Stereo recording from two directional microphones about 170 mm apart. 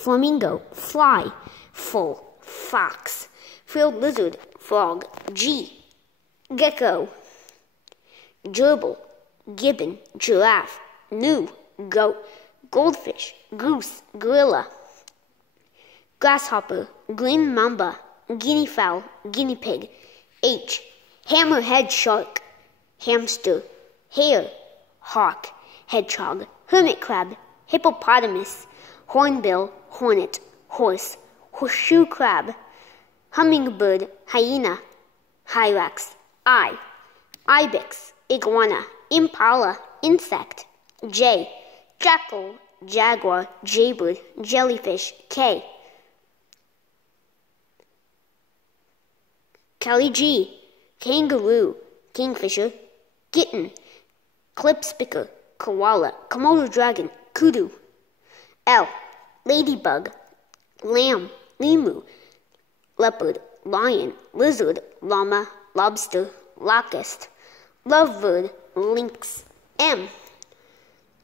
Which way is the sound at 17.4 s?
10° left (ahead or behind).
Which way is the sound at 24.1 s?
20° left (ahead or behind).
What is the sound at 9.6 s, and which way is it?
A woman's voice, 25° left (ahead or behind).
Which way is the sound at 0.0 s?
20° left (ahead or behind).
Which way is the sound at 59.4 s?
20° left (ahead or behind).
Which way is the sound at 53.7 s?
20° left (ahead or behind).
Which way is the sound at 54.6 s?
20° left (ahead or behind).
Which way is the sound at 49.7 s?
25° left (ahead or behind).